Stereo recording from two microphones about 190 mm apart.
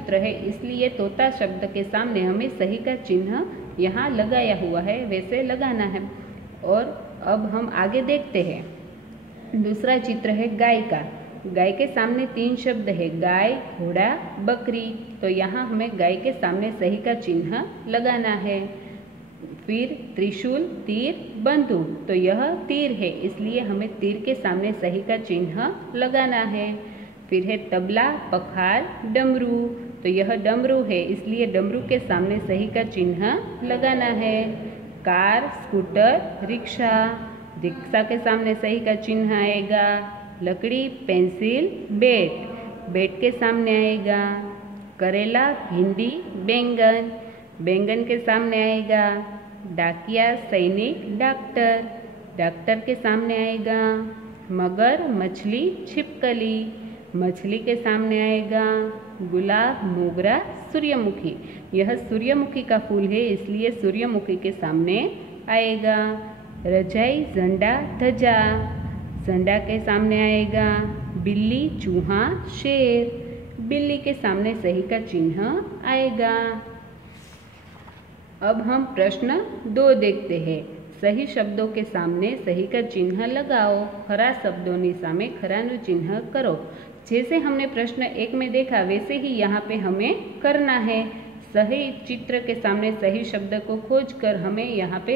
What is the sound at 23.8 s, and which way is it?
A woman's voice, 45° right (ahead or behind).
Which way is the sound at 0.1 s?
50° right (ahead or behind).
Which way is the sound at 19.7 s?
45° right (ahead or behind).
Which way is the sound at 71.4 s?
45° right (ahead or behind).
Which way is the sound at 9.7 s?
50° right (ahead or behind).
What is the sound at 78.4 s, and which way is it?
A woman's voice, 50° right (ahead or behind).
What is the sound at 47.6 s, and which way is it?
A woman's voice, 45° right (ahead or behind).